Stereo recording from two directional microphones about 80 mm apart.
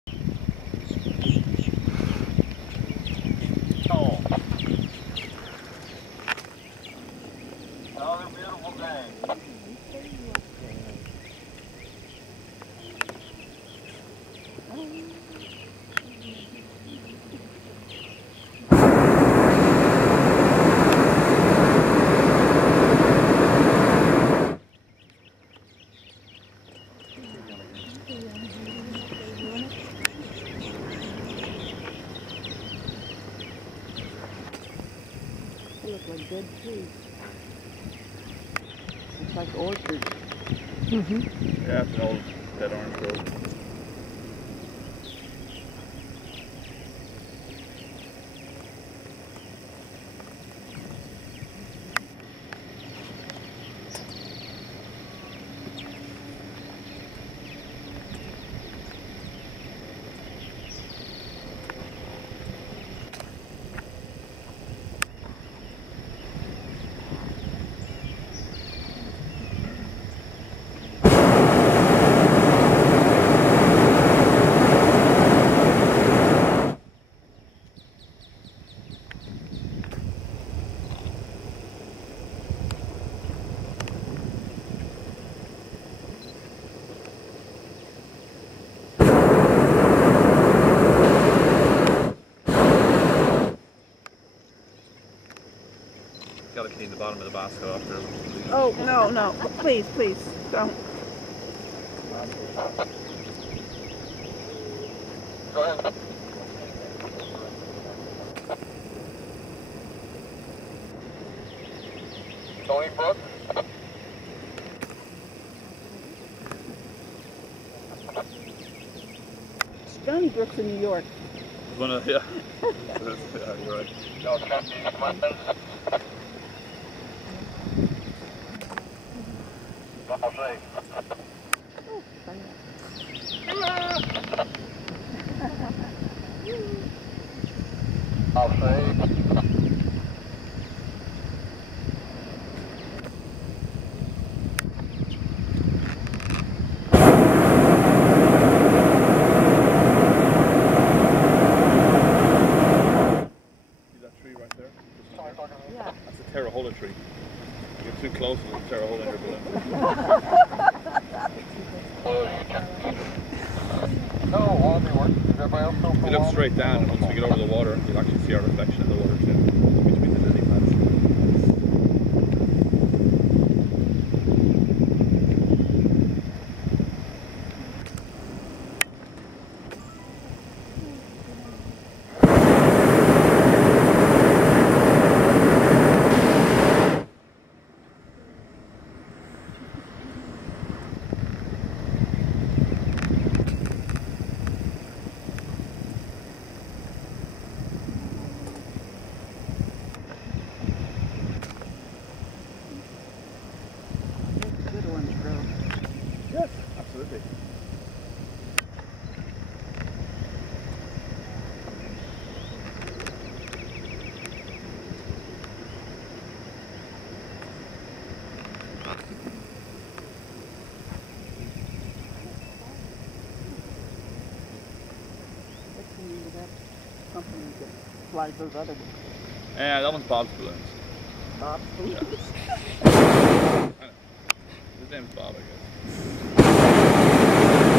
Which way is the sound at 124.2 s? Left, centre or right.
Left.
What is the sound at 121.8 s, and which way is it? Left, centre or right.
Speech, left.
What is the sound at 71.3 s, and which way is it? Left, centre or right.
Vehicle, left.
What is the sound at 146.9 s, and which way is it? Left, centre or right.
Thunder, right.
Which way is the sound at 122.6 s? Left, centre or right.
Left.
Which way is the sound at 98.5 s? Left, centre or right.
Left.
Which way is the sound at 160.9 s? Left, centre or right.
Centre.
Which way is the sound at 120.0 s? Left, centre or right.
Left.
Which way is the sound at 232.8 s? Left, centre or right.
Centre.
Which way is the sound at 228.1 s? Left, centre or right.
Centre.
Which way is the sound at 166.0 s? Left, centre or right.
Centre.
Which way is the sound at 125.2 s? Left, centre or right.
Left.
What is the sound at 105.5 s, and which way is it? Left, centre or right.
Vehicle, left.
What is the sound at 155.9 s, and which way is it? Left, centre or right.
Vehicle, right.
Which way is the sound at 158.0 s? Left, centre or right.
Centre.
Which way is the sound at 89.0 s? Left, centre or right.
Left.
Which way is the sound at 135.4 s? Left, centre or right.
Centre.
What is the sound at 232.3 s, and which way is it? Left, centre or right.
Artillery fire, right.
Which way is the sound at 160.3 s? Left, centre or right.
Centre.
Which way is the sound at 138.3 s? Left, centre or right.
Right.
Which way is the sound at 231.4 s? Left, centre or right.
Centre.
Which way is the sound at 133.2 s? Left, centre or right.
Centre.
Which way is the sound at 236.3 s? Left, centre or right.
Centre.